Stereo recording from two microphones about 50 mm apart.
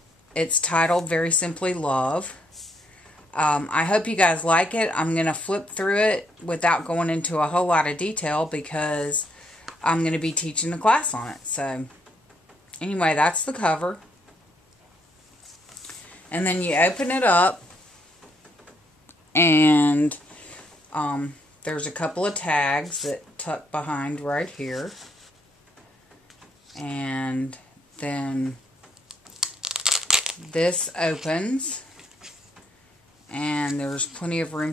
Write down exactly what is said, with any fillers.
It's titled Very Simply Love. Um, I hope you guys like it. I'm going to flip through it without going into a whole lot of detail because I'm going to be teaching a class on it. So, anyway, that's the cover. And then you open it up, and um, there's a couple of tags that tuck behind right here. And then this opens. And there's plenty of room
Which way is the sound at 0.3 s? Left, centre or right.
Left.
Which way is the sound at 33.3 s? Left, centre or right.
Left.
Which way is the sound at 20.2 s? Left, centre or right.
Left.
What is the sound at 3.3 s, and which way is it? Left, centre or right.
Speech, left.